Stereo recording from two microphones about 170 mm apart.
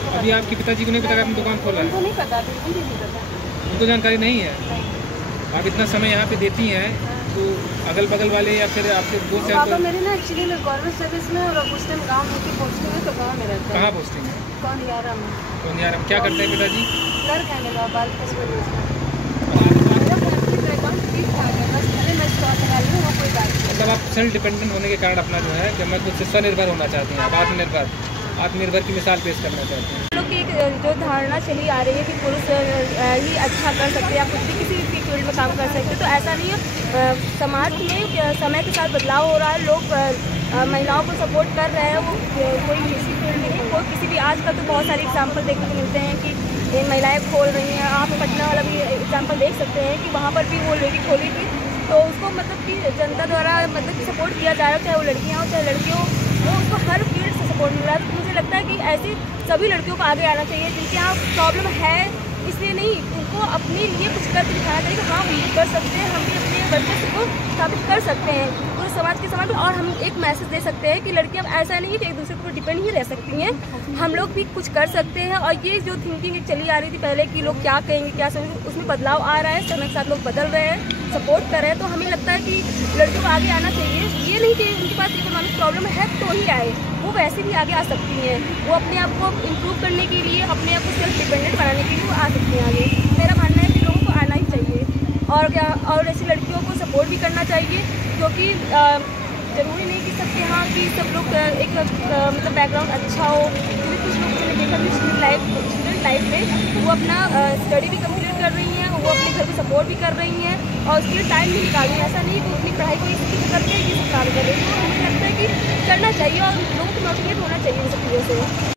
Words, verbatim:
अभी आपके पिताजी को नहीं पता आपने दुकान खोला है? उनको नहीं पता, बिल्कुल नहीं पता, उनको जानकारी नहीं है। आप इतना समय यहाँ पे देती हैं तो अगल बगल वाले या फिर आपके दोस्त तो पापा मेरे ना एक्चुअली मैं गवर्नमेंट सर्विस में और उस टाइम गाँव में की पोस्टिंग है, तो गाँव में रहता है। कहाँ पोस्टिंग है? कौनियारा में। कौनियारा में क्या करते हैं पिताजी? क्लर्क है मेरा, बाल कस्बा योजना। मतलब आप सेल्फ डिपेंडेंट होने के कारण अपना जो है जब मैं खुद से स्वनिर्भर होना चाहती हैं, आप आत्मनिर्भर आत्मनिर्भर की मिसाल पेश करना चाहते हैं। लोग की जो धारणा चली आ रही है कि पुरुष ही अच्छा कर सकते हैं या कुछ भी किसी भी फील्ड में काम कर सकते हैं, तो ऐसा नहीं है। समाज में समय के साथ बदलाव हो रहा है, लोग महिलाओं को सपोर्ट कर रहे हैं। वो कोई किसी फील्ड में नहीं, कोई किसी भी, आजकल तो बहुत सारे एग्जाम्पल देखने को मिलते हैं कि ये महिलाएँ खोल रही हैं। आप पटना वाला भी एग्जाम्पल देख सकते हैं कि वहाँ पर भी वो लेडी खोली थी, तो उसको मतलब कि जनता द्वारा मतलब कि सपोर्ट किया जा रहा है, चाहे वो लड़कियाँ हो चाहे लड़के हो, वो उसको हर फील्ड से सपोर्ट मिल रहा है। तो मुझे लगता है कि ऐसी सभी लड़कियों को आगे आना चाहिए जिनके यहाँ प्रॉब्लम है, इसलिए नहीं, उनको अपने लिए कुछ करके दिखाना चाहिए कि हाँ हम भी कर सकते हैं, हम भी अपने वर्चस्व को स्थापित कर सकते हैं पूरे समाज के समाज में। और हम एक मैसेज दे सकते हैं कि लड़कियाँ ऐसा नहीं है कि एक दूसरे पर डिपेंड ही रह सकती हैं, हम लोग भी कुछ कर सकते हैं। और ये जो थिंकिंग चली आ रही थी पहले कि लोग क्या कहेंगे क्या समझेंगे, उसमें बदलाव आ रहा है, समय के साथ लोग बदल रहे हैं, सपोर्ट कर रहे हैं। तो हमें लगता है कि लड़कियों को आगे आना चाहिए। ये नहीं कि उनके पास इकोनॉमिक प्रॉब्लम है तो ही आए, वो वैसे भी आगे आ सकती हैं। वो अपने आप को इम्प्रूव करने के लिए, अपने आप को सेल्फ डिपेंडेंट बनाने के लिए वो आ सकती हैं आगे। मेरा मानना है कि लोगों को आना ही चाहिए और क्या और ऐसी लड़कियों को सपोर्ट भी करना चाहिए, क्योंकि ज़रूरी नहीं कि सबके यहाँ कि सब लोग एक मतलब बैकग्राउंड अच्छा हो। क्योंकि कुछ लोग मैंने देखा कि स्टूडेंट लाइफ स्टूडेंट लाइफ में वो अपना स्टडी भी कंप्लीट कर रही हैं, वो अपने घर को सपोर्ट भी कर रही हैं और उसके लिए टाइम भी निकाल रही हैं। ऐसा नहीं कि वो अपनी पढ़ाई को इसी करके ये सब काम कर रही है। तो मुझे लगता है कि करना चाहिए और लोगों को मोटिवेट होना चाहिए इन सब चीज़ों से।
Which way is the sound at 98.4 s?
20° right (ahead or behind).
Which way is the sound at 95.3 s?
15° right (ahead or behind).